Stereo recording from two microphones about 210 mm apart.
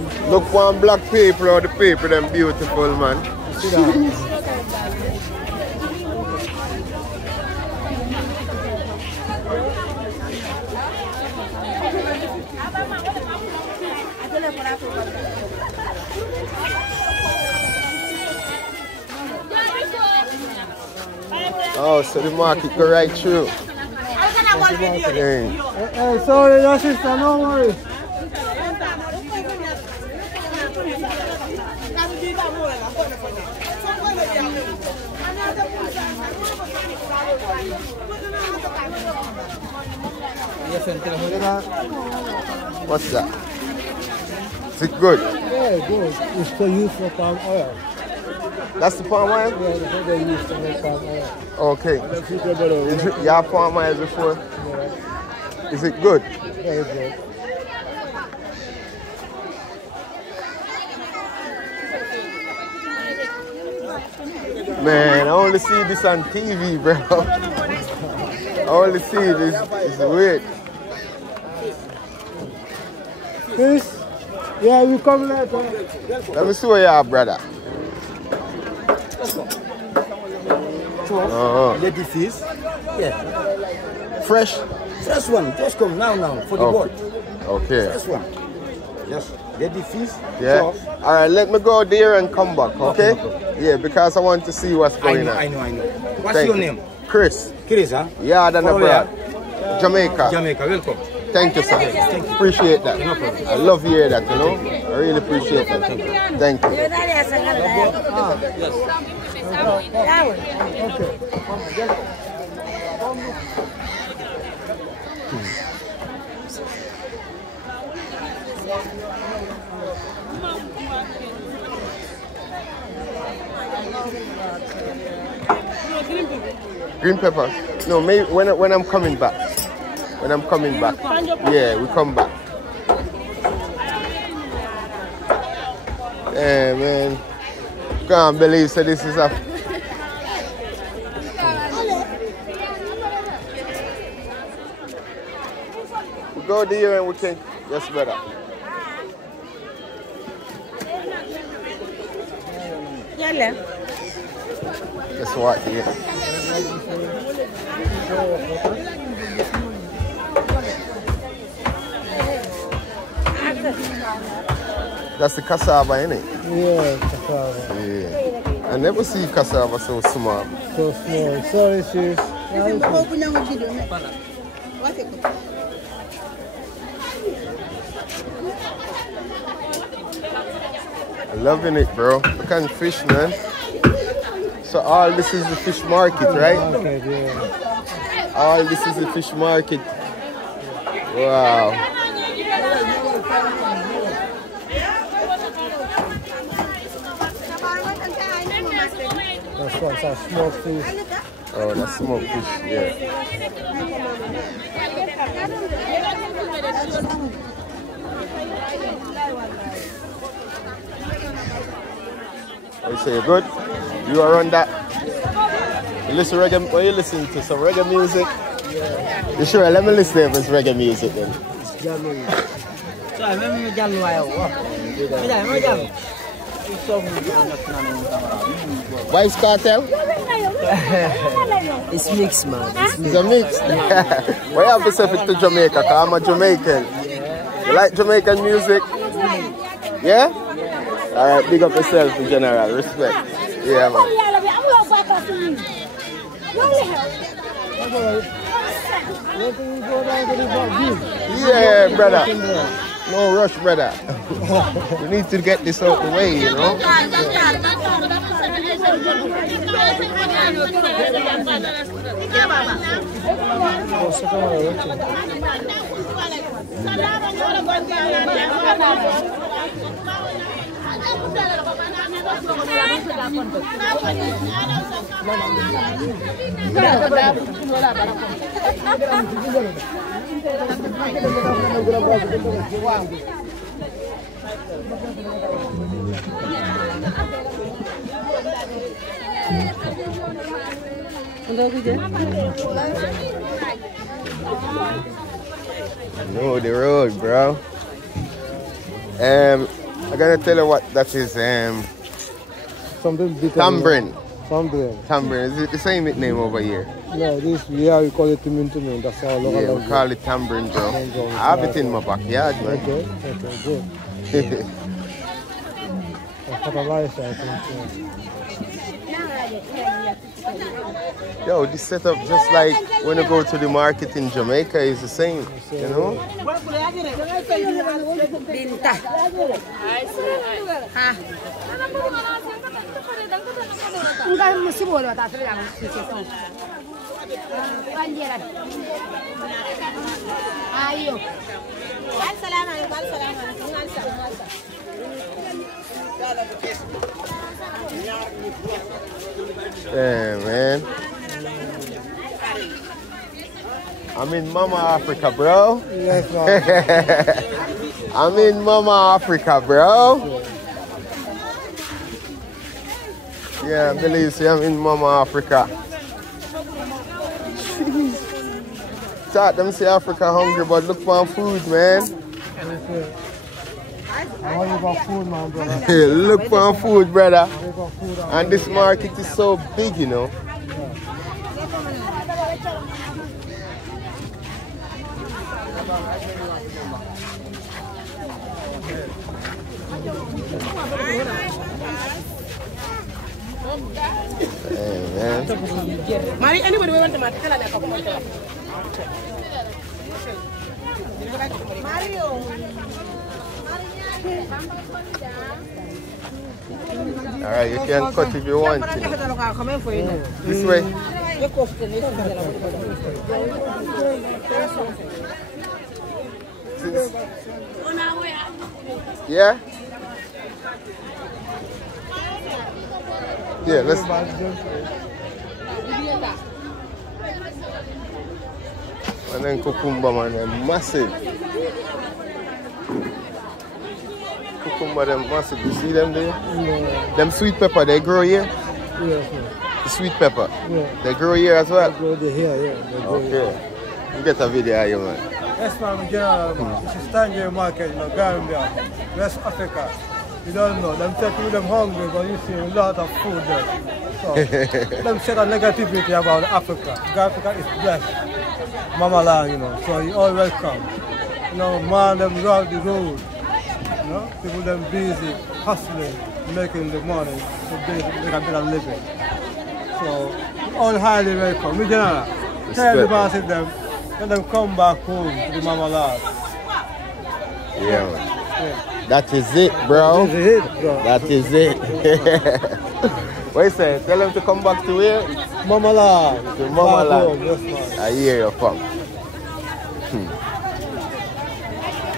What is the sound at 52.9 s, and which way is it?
Speech, 15° left (ahead or behind).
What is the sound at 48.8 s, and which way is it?
A man's voice, 20° left (ahead or behind).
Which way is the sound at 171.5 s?
45° right (ahead or behind).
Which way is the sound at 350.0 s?
Centre (ahead or behind).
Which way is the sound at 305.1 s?
Centre (ahead or behind).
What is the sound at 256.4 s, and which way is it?
Speech, 50° right (ahead or behind).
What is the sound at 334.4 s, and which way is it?
Speech, 30° right (ahead or behind).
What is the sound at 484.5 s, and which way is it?
Speech, 25° left (ahead or behind).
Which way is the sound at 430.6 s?
30° left (ahead or behind).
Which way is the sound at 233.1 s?
25° left (ahead or behind).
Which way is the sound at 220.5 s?
30° left (ahead or behind).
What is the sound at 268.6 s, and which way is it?
Speech, 45° right (ahead or behind).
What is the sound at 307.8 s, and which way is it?
Speech, 30° left (ahead or behind).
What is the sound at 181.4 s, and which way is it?
Speech, 10° left (ahead or behind).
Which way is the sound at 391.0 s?
10° left (ahead or behind).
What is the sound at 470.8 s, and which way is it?
Speech, 5° left (ahead or behind).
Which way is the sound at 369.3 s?
20° left (ahead or behind).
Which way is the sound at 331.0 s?
45° left (ahead or behind).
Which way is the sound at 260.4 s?
50° right (ahead or behind).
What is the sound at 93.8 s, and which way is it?
Speech, 15° left (ahead or behind).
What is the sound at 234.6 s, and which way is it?
Speech, 10° left (ahead or behind).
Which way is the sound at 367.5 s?
10° left (ahead or behind).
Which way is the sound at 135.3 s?
25° left (ahead or behind).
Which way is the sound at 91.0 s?
15° left (ahead or behind).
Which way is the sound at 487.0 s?
15° left (ahead or behind).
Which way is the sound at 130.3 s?
10° left (ahead or behind).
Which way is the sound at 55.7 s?
15° left (ahead or behind).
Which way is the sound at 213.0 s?
15° left (ahead or behind).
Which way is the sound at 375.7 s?
15° left (ahead or behind).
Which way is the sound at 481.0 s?
30° left (ahead or behind).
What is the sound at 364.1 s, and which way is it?
Speech, 20° left (ahead or behind).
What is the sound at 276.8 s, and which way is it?
Speech, 45° left (ahead or behind).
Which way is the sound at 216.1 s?
25° left (ahead or behind).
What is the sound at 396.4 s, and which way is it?
Speech, 50° right (ahead or behind).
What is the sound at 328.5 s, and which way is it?
A woman's voice, 50° left (ahead or behind).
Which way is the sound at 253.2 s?
10° left (ahead or behind).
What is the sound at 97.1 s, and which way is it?
Speech, 10° left (ahead or behind).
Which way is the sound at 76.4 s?
5° left (ahead or behind).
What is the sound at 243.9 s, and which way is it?
Chatter, 25° right (ahead or behind).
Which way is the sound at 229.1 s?
30° left (ahead or behind).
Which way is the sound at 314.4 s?
5° right (ahead or behind).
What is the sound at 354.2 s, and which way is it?
Speech, 20° left (ahead or behind).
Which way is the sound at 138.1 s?
5° right (ahead or behind).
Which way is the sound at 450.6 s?
5° left (ahead or behind).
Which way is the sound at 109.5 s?
45° left (ahead or behind).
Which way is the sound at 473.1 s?
5° right (ahead or behind).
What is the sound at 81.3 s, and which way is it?
A man's voice, 5° left (ahead or behind).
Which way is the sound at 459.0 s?
10° left (ahead or behind).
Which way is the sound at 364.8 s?
Centre (ahead or behind).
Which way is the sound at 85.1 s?
15° left (ahead or behind).